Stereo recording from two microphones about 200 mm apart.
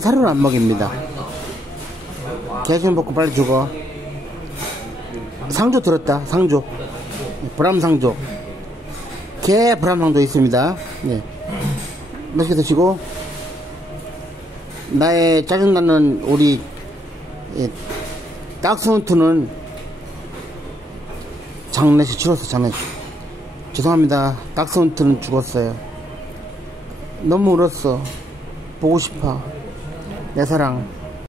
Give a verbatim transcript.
사료를 안 먹입니다. 개좀 먹고 빨리 죽어. 상조 들었다. 상조. 브람상조. 개 브람상조 있습니다. 네. 맛있게 드시고, 나의 짜증나는 우리 딱스훈트는 장례식 치렀어. 장례식. 죄송합니다. 딱스훈트는 죽었어요. 너무 울었어. 보고 싶어. 내 사랑.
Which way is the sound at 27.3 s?
15° right (ahead or behind).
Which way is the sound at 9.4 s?
20° right (ahead or behind).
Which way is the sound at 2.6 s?
15° right (ahead or behind).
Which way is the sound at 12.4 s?
15° right (ahead or behind).